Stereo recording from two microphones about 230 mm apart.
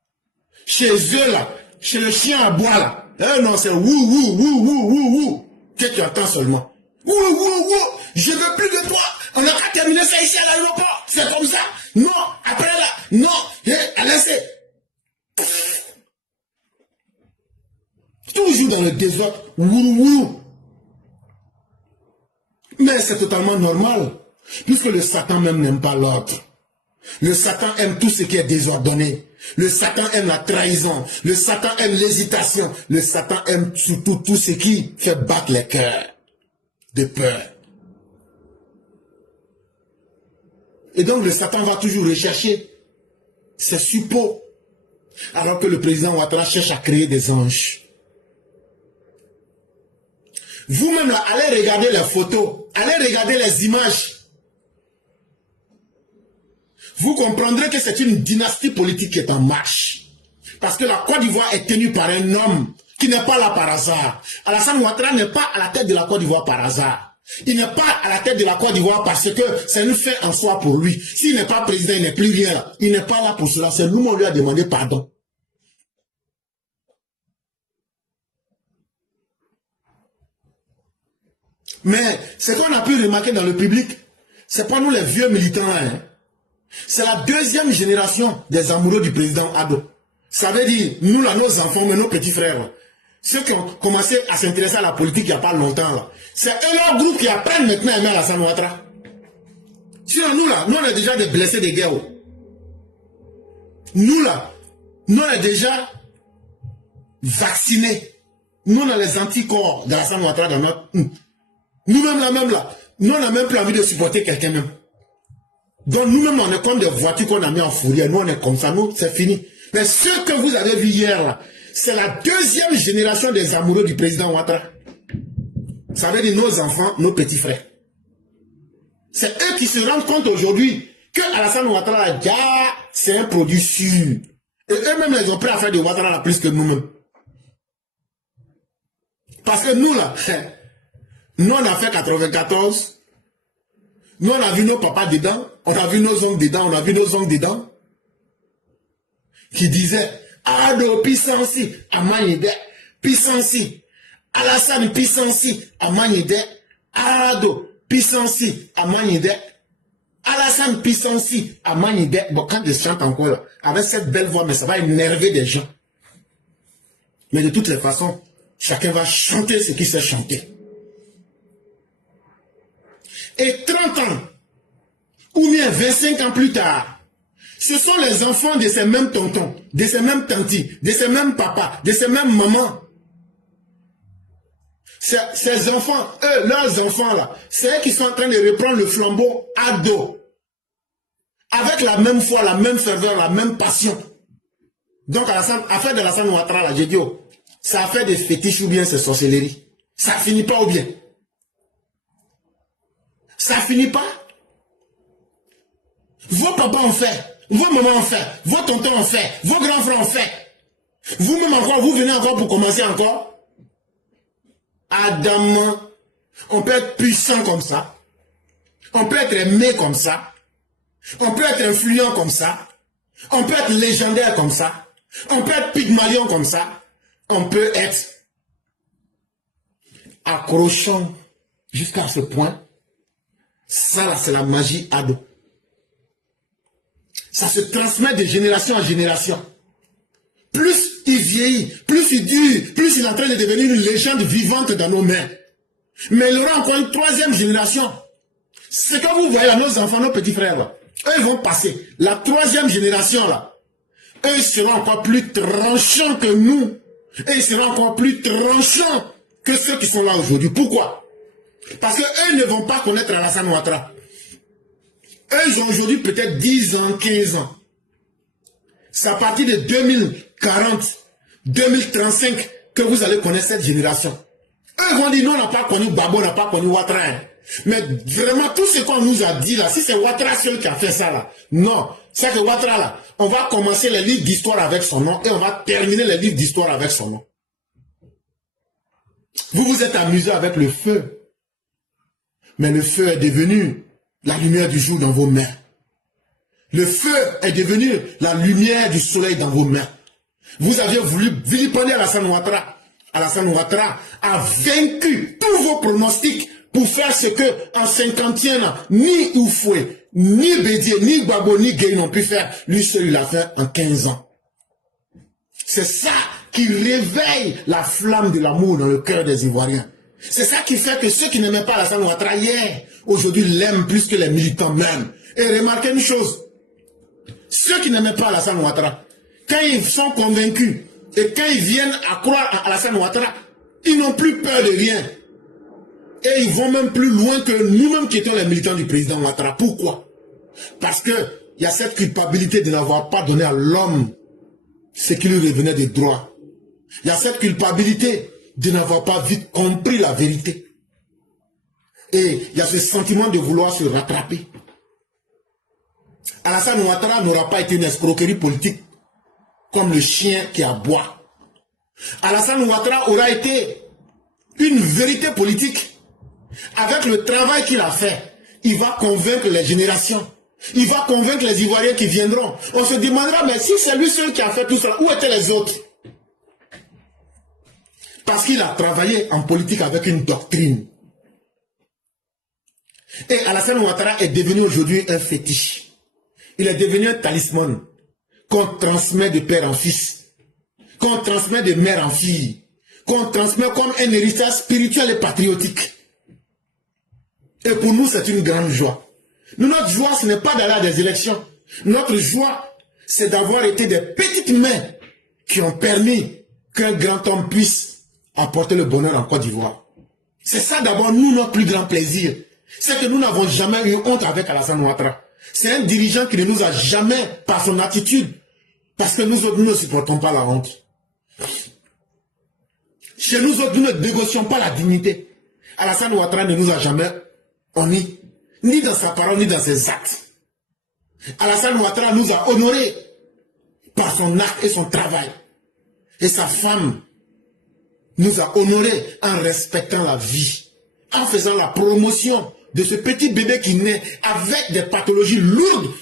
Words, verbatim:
Chez eux là, chez le chien à bois là. Eh non, c'est wou, wou, wou, wou, wou, wou. Que tu entends seulement. Wou, wou, wou. Je veux plus de toi. On n'a qu'à terminer ça ici à l'aéroport. C'est comme ça. Non, après là. Non. Eh, laissez. Toujours dans le désordre. Wou, wou. Mais c'est totalement normal. Puisque le Satan même n'aime pas l'ordre. Le Satan aime tout ce qui est désordonné. Le Satan aime la trahison. Le Satan aime l'hésitation. Le Satan aime surtout tout ce qui fait battre les cœurs de peur. Et donc le Satan va toujours rechercher ses suppôts. Alors que le président Ouattara cherche à créer des anges. Vous-même là, allez regarder les photos. Allez regarder les images. Vous comprendrez que c'est une dynastie politique qui est en marche. Parce que la Côte d'Ivoire est tenue par un homme qui n'est pas là par hasard. Alassane Ouattara n'est pas à la tête de la Côte d'Ivoire par hasard. Il n'est pas à la tête de la Côte d'Ivoire parce que c'est une fin en soi pour lui. S'il n'est pas président, il n'est plus rien là. Il n'est pas là pour cela. C'est nous, on lui a demandé pardon. Mais ce qu'on a pu remarquer dans le public, c'est pas nous les vieux militants, hein. C'est la deuxième génération des amoureux du président Ado. Ça veut dire, nous là, nos enfants, mais nos petits frères, là, ceux qui ont commencé à s'intéresser à la politique il n'y a pas longtemps, là, c'est eux leur groupe qui apprennent maintenant à aimer Alassane Ouattara. Sinon, nous là, nous on est déjà des blessés de guerre. Nous là, nous on est déjà vaccinés. Nous on a les anticorps d'Alassane Ouattara dans notre... Nous-mêmes là, même là, nous on n'a même plus envie de supporter quelqu'un même. Donc nous-mêmes, on est comme des voitures qu'on a mis en fourrière. Nous, on est comme ça. Nous, c'est fini. Mais ce que vous avez vu hier, là, c'est la deuxième génération des amoureux du président Ouattara. Ça veut dire nos enfants, nos petits frères. C'est eux qui se rendent compte aujourd'hui que Alassane Ouattara, c'est un produit sûr. Et eux-mêmes, ils ont prêt à faire de Ouattara là plus que nous-mêmes. Parce que nous, là, nous, on a fait quatre-vingt-quatorze. Nous, on a vu nos papas dedans, on a vu nos oncles dedans, on a vu nos oncles dedans, qui disaient, Ado puissance, Amanide, puissance, Alassane puissance, Amanide, Ado puissance, Amanide, Alassane puissance, Amanide. Bon, quand je chante encore là, avec cette belle voix, mais ça va énerver des gens. Mais de toutes les façons, chacun va chanter ce qu'il sait chanter. Et trente ans, ou bien vingt-cinq ans plus tard, ce sont les enfants de ces mêmes tontons, de ces mêmes tantis, de ces mêmes papas, de ces mêmes mamans. Ces, ces enfants, eux, leurs enfants là, c'est eux qui sont en train de reprendre le flambeau à dos. Avec la même foi, la même ferveur, la même passion. Donc, à l'affaire de Alassane Ouattara, là, j'ai dit, oh, ça a fait des fétiches ou bien c'est sorcellerie. Ça finit pas ou bien. Ça finit pas. Vos papas ont fait, vos mamans ont fait, vos tontons ont fait, vos grands frères ont fait. Vous-même encore, vous venez encore pour commencer encore. Adam, on peut être puissant comme ça. On peut être aimé comme ça. On peut être influent comme ça. On peut être légendaire comme ça. On peut être Pygmalion comme ça. On peut être accrochant jusqu'à ce point, ça là c'est la magie ado. Ça se transmet de génération en génération. Plus il vieillit, plus il dure, plus il est en train de devenir une légende vivante dans nos mains. Mais il y aura encore une troisième génération. C'est que vous voyez là, nos enfants, nos petits frères là, eux ils vont passer. La troisième génération là, eux seront encore plus tranchants que nous. Et ils seront encore plus tranchants que ceux qui sont là aujourd'hui. Pourquoi? Parce qu'eux ne vont pas connaître Alassane Ouattara. Eux, ils ont aujourd'hui peut-être dix ans, quinze ans. C'est à partir de deux mille quarante, deux mille trente-cinq que vous allez connaître cette génération. Eux vont dire, non, on n'a pas connu Babo, on n'a pas connu Ouattara. Mais vraiment, tout ce qu'on nous a dit là, si c'est Ouattara seul qui a fait ça là, non, c'est que Ouattara là, on va commencer les livres d'histoire avec son nom et on va terminer les livres d'histoire avec son nom. Vous vous êtes amusé avec le feu. Mais le feu est devenu la lumière du jour dans vos mains. Le feu est devenu la lumière du soleil dans vos mains. Vous aviez voulu vilipender Alassane Ouattara. Alassane Ouattara a vaincu tous vos pronostics pour faire ce que en cinquante et un ans, ni Oufoué, ni Bédié, ni Babo, ni Gueye n'ont pu faire. Lui seul, il a fait en quinze ans. C'est ça qui réveille la flamme de l'amour dans le cœur des Ivoiriens. C'est ça qui fait que ceux qui n'aimaient pas Alassane Ouattara hier, aujourd'hui l'aiment plus que les militants même. Et remarquez une chose, ceux qui n'aimaient pas Alassane Ouattara, quand ils sont convaincus et quand ils viennent à croire à Alassane Ouattara, ils n'ont plus peur de rien. Et ils vont même plus loin que nous-mêmes qui étions les militants du président Ouattara. Pourquoi? Parce qu'il y a cette culpabilité de n'avoir pas donné à l'homme ce qui lui revenait de droit. Il y a cette culpabilité de n'avoir pas vite compris la vérité. Et il y a ce sentiment de vouloir se rattraper. Alassane Ouattara n'aura pas été une escroquerie politique comme le chien qui aboie. Alassane Ouattara aura été une vérité politique. Avec le travail qu'il a fait, il va convaincre les générations. Il va convaincre les Ivoiriens qui viendront. On se demandera, mais si c'est lui seul qui a fait tout cela, où étaient les autres? Parce qu'il a travaillé en politique avec une doctrine. Et Alassane Ouattara est devenu aujourd'hui un fétiche. Il est devenu un talisman qu'on transmet de père en fils, qu'on transmet de mère en fille, qu'on transmet comme un héritage spirituel et patriotique. Et pour nous, c'est une grande joie. Nous, notre joie, ce n'est pas d'aller à des élections. Notre joie, c'est d'avoir été des petites mains qui ont permis qu'un grand homme puisse apporter le bonheur en Côte d'Ivoire. C'est ça d'abord, nous, notre plus grand plaisir. C'est que nous n'avons jamais eu honte avec Alassane Ouattara. C'est un dirigeant qui ne nous a jamais, par son attitude, parce que nous autres, nous ne supportons pas la honte. Chez nous autres, nous ne négocions pas la dignité. Alassane Ouattara ne nous a jamais honnis, ni dans sa parole, ni dans ses actes. Alassane Ouattara nous a honorés par son acte et son travail. Et sa femme nous a honorés en respectant la vie, en faisant la promotion de ce petit bébé qui naît avec des pathologies lourdes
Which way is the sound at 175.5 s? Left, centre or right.
Right.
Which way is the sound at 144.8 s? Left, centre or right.
Right.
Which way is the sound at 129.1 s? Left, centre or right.
Right.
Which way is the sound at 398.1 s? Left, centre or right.
Right.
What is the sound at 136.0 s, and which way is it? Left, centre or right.
Speech, right.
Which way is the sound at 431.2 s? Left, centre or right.
Right.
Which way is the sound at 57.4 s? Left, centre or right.
Right.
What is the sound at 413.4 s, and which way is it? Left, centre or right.
Speech, right.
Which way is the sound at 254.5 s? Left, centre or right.
Right.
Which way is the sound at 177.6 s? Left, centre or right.
Right.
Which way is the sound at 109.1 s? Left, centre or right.
Right.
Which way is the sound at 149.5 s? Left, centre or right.
Right.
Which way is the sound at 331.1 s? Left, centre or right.
Right.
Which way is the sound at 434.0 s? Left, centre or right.
Right.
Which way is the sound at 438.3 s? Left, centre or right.
Right.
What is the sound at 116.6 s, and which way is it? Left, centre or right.
Speech, right.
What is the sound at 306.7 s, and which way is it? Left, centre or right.
Speech, right.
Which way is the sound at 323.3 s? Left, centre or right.
Right.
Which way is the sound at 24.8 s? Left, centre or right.
Right.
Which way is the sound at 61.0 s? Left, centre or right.
Right.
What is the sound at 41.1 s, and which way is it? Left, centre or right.
Speech, right.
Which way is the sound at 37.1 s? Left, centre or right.
Right.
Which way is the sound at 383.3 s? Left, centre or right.
Right.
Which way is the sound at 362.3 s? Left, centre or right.
Right.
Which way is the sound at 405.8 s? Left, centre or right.
Right.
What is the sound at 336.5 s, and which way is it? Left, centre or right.
Music, right.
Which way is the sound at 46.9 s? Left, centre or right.
Right.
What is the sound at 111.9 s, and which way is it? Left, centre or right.
Speech, right.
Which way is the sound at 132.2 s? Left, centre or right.
Right.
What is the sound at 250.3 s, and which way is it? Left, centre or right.
A man's voice, right.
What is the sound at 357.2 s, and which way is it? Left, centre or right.
Speech, right.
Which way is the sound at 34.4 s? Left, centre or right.
Right.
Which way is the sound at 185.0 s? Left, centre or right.
Right.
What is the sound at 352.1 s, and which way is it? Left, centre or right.
Speech, right.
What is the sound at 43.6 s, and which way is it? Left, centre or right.
Speech, right.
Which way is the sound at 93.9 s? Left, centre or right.
Right.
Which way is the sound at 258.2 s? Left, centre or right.
Right.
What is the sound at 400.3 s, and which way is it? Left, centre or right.
Speech, right.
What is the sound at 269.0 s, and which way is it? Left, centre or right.
A man's voice, right.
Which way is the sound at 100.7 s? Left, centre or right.
Right.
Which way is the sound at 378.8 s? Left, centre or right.
Right.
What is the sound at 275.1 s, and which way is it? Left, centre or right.
A man's voice, right.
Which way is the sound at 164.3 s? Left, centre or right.
Right.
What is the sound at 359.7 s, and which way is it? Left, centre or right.
Speech, right.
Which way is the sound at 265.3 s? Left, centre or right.
Right.